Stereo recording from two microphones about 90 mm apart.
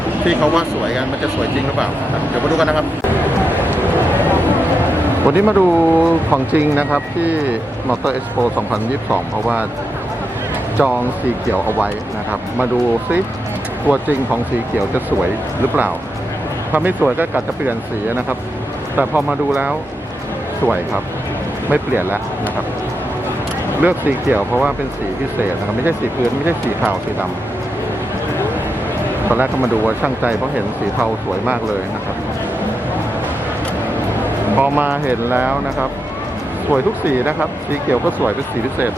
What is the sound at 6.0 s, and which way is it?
Speech, 15° right (ahead or behind).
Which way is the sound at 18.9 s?
15° right (ahead or behind).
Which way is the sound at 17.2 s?
20° right (ahead or behind).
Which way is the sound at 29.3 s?
20° right (ahead or behind).